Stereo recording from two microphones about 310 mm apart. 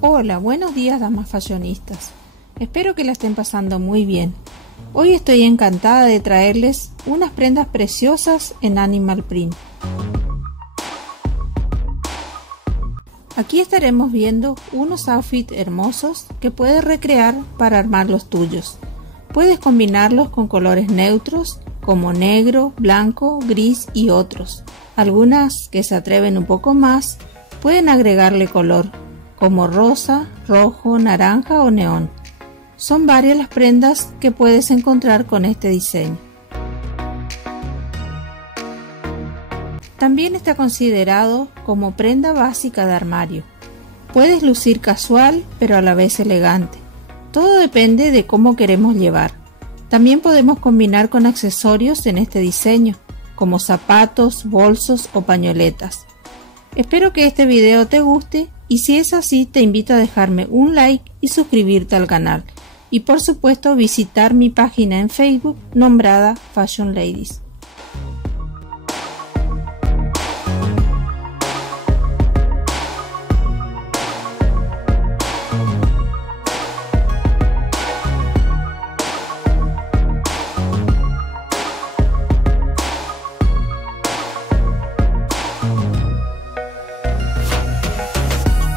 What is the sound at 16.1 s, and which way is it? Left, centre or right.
A woman's voice, right.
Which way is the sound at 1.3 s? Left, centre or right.
Right.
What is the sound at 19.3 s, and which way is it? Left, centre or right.
A woman's voice, right.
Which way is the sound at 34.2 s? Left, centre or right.
Right.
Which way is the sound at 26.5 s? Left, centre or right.
Right.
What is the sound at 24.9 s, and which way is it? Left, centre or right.
Speech, right.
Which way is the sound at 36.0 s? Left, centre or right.
Right.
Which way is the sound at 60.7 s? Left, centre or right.
Right.